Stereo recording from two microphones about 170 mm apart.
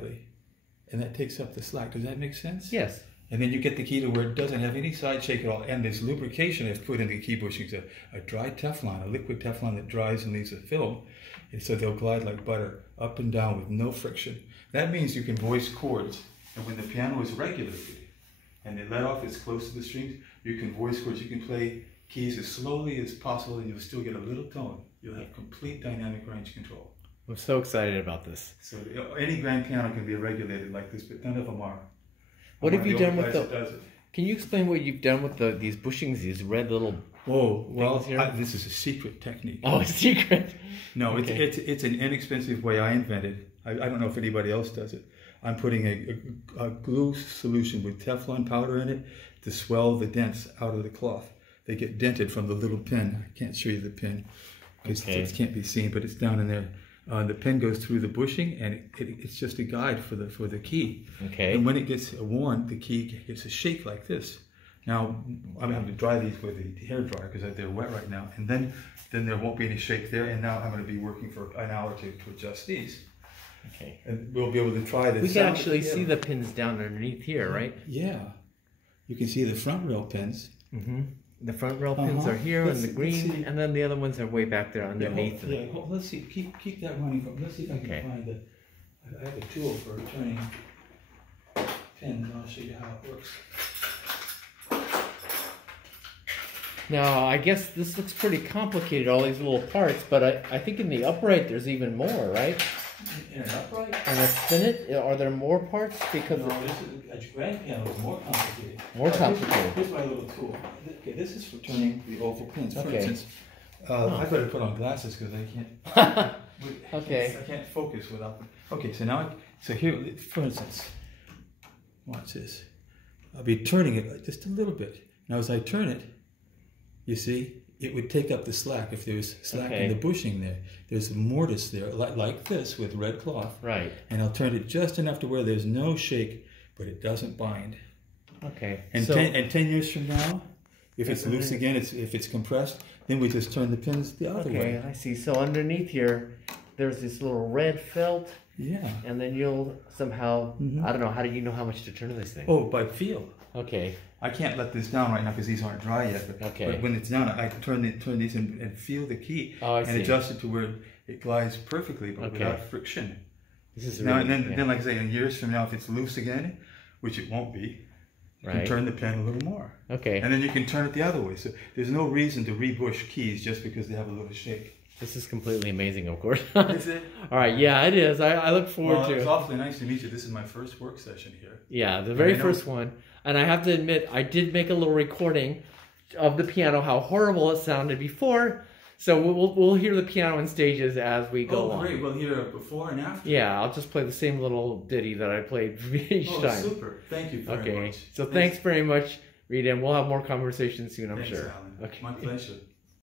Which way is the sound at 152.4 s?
55° right (ahead or behind).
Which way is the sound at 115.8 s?
15° right (ahead or behind).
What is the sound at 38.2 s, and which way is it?
Speech, 50° right (ahead or behind).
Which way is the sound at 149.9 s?
5° right (ahead or behind).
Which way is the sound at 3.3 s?
70° right (ahead or behind).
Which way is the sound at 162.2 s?
20° right (ahead or behind).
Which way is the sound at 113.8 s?
90° right.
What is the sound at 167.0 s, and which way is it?
A man's voice, 10° right (ahead or behind).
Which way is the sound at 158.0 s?
45° right (ahead or behind).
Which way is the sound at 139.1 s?
45° right (ahead or behind).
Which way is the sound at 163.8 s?
15° right (ahead or behind).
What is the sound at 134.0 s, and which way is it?
Speech, 60° right (ahead or behind).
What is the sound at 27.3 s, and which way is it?
Speech, 35° right (ahead or behind).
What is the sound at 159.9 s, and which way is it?
Speech, 50° right (ahead or behind).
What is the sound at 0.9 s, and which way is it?
Speech, 60° right (ahead or behind).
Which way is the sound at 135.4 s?
55° right (ahead or behind).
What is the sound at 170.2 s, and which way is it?
Speech, 25° right (ahead or behind).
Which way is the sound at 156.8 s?
50° right (ahead or behind).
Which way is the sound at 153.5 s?
15° right (ahead or behind).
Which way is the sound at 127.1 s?
60° right (ahead or behind).